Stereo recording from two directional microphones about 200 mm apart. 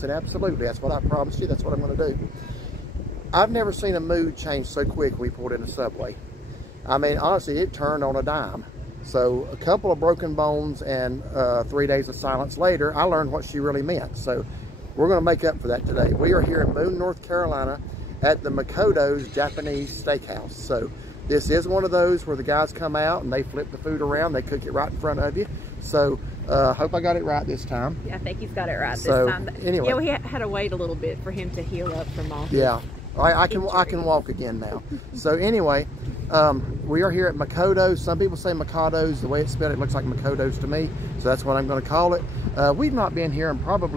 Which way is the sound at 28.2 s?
10° left (ahead or behind).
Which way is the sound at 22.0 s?
15° right (ahead or behind).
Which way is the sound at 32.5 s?
15° right (ahead or behind).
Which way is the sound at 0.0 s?
10° right (ahead or behind).